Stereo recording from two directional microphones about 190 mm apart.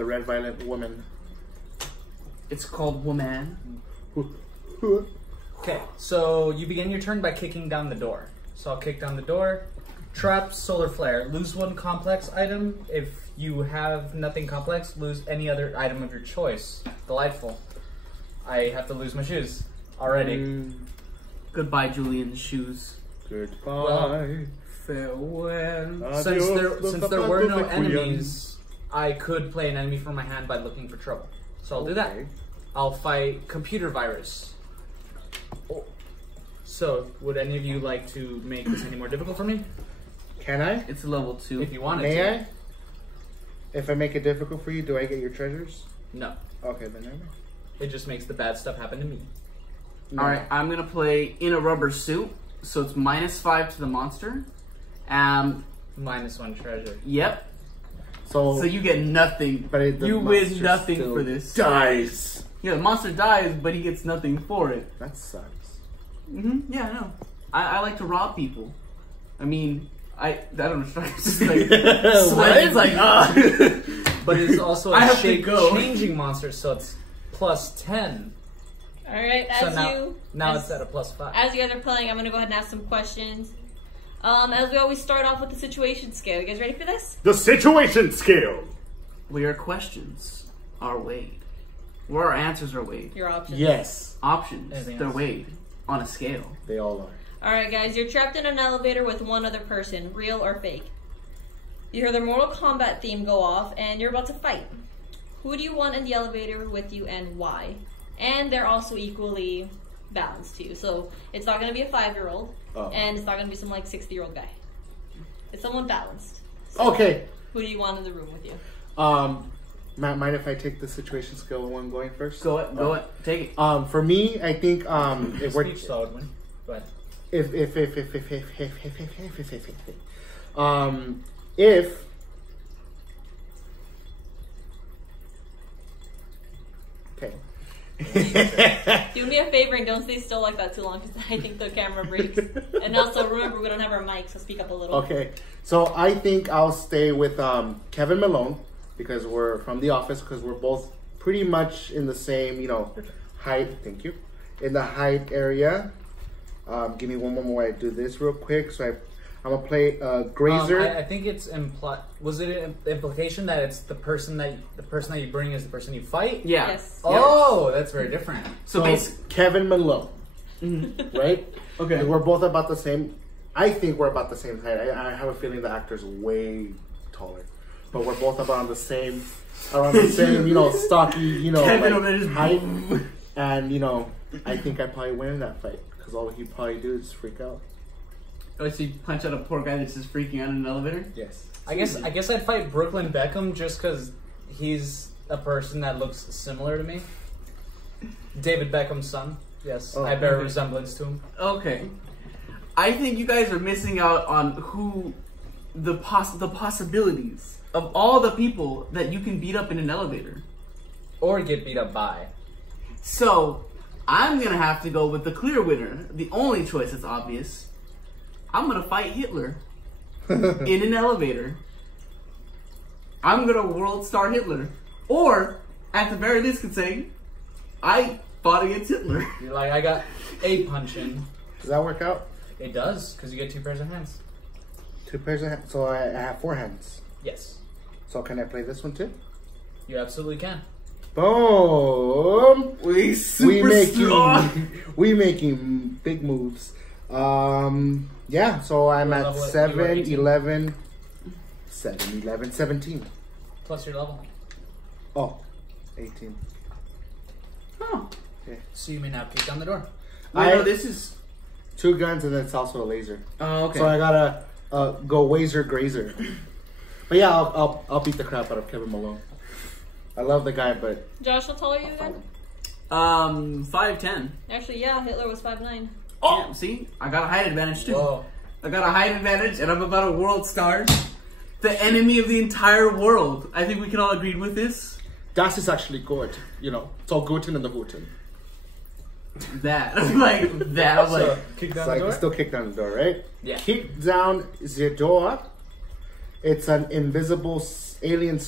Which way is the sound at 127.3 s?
Centre (ahead or behind).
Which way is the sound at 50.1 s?
10° left (ahead or behind).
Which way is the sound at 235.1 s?
Centre (ahead or behind).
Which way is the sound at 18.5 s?
20° right (ahead or behind).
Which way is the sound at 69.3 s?
10° left (ahead or behind).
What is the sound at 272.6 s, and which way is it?
Speech, 10° left (ahead or behind).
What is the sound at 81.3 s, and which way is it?
A woman's voice, 30° left (ahead or behind).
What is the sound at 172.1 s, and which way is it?
A man's voice, 5° right (ahead or behind).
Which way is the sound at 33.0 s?
20° right (ahead or behind).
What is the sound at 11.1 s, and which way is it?
A man's voice, 15° right (ahead or behind).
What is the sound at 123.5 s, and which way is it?
Speech, centre (ahead or behind).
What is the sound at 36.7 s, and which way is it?
A man's voice, 15° right (ahead or behind).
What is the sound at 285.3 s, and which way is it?
Speech, 5° right (ahead or behind).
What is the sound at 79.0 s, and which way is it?
A woman's voice, 35° left (ahead or behind).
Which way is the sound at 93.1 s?
30° left (ahead or behind).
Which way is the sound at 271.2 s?
30° left (ahead or behind).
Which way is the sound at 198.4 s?
20° right (ahead or behind).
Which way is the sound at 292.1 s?
5° right (ahead or behind).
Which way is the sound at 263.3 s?
10° left (ahead or behind).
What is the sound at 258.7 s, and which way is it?
Speech, 20° right (ahead or behind).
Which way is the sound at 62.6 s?
10° left (ahead or behind).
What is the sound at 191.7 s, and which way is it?
Speech, 20° right (ahead or behind).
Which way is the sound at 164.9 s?
20° right (ahead or behind).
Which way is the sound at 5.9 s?
20° right (ahead or behind).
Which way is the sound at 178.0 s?
5° left (ahead or behind).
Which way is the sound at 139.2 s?
25° left (ahead or behind).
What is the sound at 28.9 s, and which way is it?
A man's voice, 15° right (ahead or behind).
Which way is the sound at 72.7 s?
10° left (ahead or behind).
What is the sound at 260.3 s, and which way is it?
A man's voice, 5° right (ahead or behind).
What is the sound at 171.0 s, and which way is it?
Speech, 30° left (ahead or behind).